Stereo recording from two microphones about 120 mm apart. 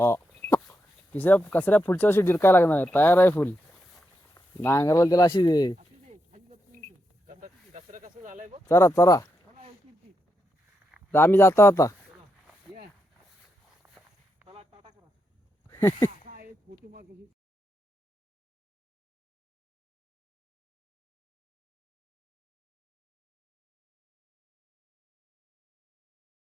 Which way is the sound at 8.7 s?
25° left (ahead or behind).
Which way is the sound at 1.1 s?
15° left (ahead or behind).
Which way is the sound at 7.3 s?
90° right.